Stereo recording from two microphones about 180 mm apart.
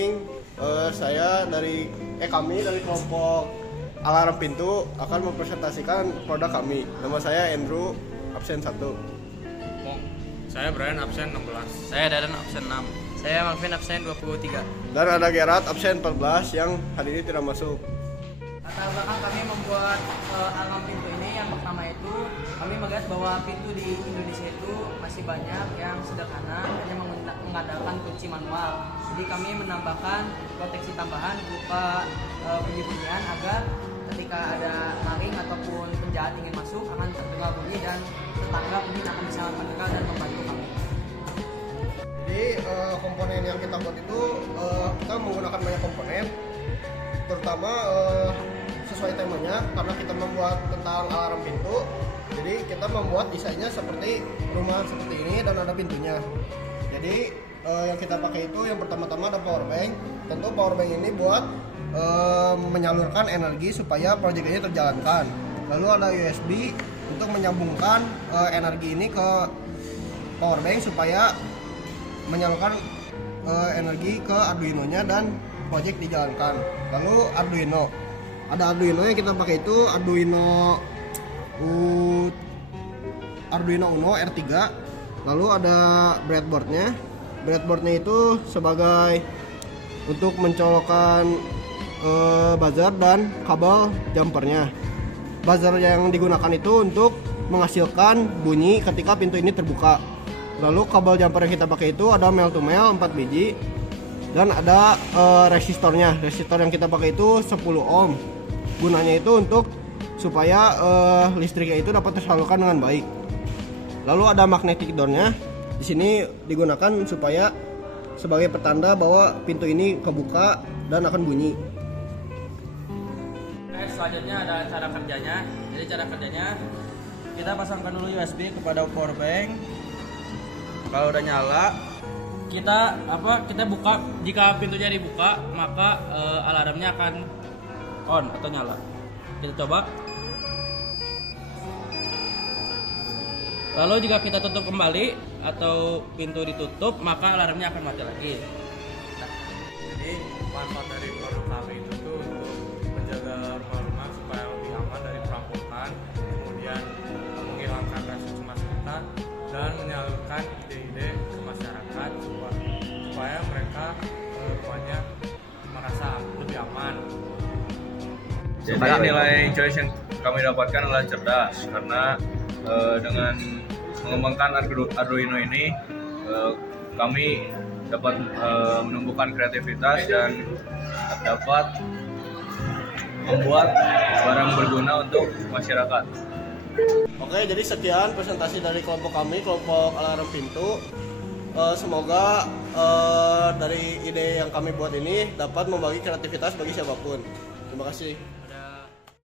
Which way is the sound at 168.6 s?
5° right (ahead or behind).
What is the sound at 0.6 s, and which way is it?
Music, 25° left (ahead or behind).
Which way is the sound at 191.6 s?
20° left (ahead or behind).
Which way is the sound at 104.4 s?
50° right (ahead or behind).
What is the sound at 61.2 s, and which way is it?
Speech, 45° right (ahead or behind).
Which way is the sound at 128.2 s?
50° right (ahead or behind).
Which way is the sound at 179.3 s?
5° right (ahead or behind).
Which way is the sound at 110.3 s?
40° right (ahead or behind).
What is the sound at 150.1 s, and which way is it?
Heart sounds, centre (ahead or behind).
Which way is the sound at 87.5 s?
50° right (ahead or behind).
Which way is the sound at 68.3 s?
65° right (ahead or behind).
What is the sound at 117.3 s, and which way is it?
A man's voice, 45° right (ahead or behind).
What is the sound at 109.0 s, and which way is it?
A man's voice, 40° right (ahead or behind).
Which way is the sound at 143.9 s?
40° right (ahead or behind).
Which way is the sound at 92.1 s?
40° right (ahead or behind).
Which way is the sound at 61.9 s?
60° right (ahead or behind).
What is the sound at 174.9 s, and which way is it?
A man's voice, 10° right (ahead or behind).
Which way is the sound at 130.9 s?
75° right (ahead or behind).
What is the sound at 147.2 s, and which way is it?
A man's voice, 50° right (ahead or behind).